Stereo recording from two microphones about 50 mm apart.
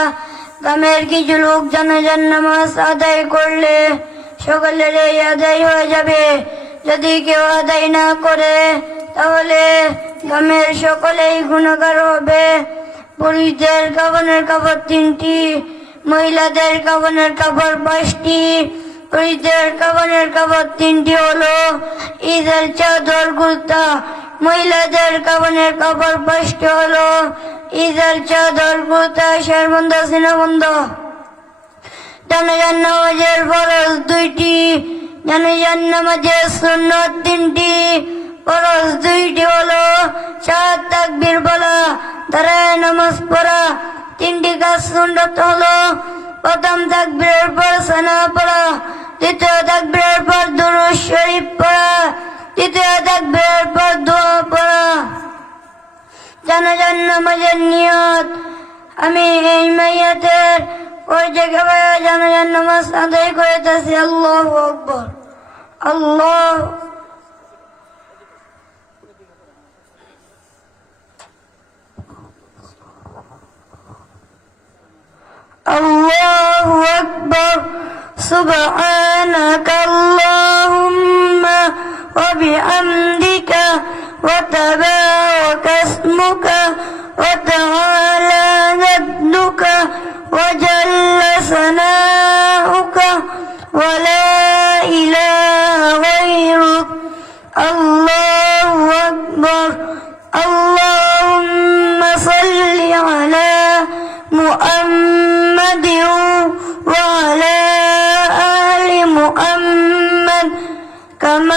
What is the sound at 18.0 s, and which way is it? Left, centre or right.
Speech, centre.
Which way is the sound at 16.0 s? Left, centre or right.
Centre.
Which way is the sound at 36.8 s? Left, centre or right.
Centre.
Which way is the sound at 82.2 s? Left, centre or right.
Right.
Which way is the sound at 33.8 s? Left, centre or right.
Centre.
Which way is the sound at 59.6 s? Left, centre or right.
Centre.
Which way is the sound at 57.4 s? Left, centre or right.
Centre.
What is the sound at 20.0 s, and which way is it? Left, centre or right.
A man's voice, centre.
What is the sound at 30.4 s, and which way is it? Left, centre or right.
A man's voice, centre.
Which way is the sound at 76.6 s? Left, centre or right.
Centre.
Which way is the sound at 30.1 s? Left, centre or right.
Centre.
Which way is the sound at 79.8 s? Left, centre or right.
Centre.